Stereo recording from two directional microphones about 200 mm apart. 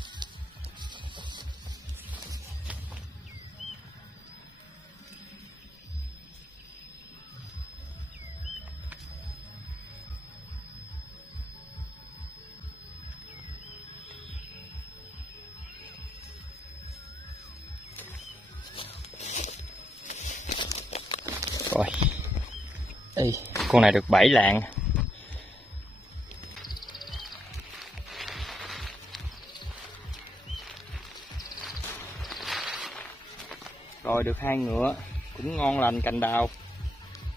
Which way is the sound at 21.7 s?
5° right (ahead or behind).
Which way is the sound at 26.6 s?
20° left (ahead or behind).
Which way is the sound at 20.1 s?
35° left (ahead or behind).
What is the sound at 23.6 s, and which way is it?
Speech, centre (ahead or behind).